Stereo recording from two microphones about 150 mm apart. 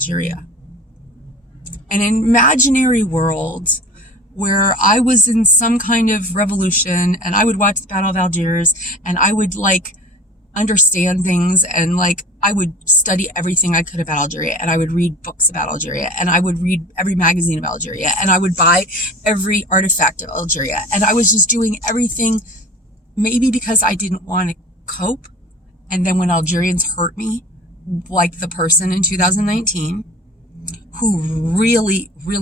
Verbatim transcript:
bacteria. An imaginary world where I was in some kind of revolution and I would watch the Battle of Algiers and I would like understand things and like I would study everything I could about Algeria and I would read books about Algeria and I would read every magazine of Algeria and I would buy every artifact of Algeria and I was just doing everything maybe because I didn't want to cope. And then when Algerians hurt me, like the person in two thousand nineteen who really, really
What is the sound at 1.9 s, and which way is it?
Speech, 60° left (ahead or behind).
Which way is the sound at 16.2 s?
60° left (ahead or behind).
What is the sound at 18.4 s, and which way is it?
A woman's voice, 70° left (ahead or behind).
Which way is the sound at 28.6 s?
65° left (ahead or behind).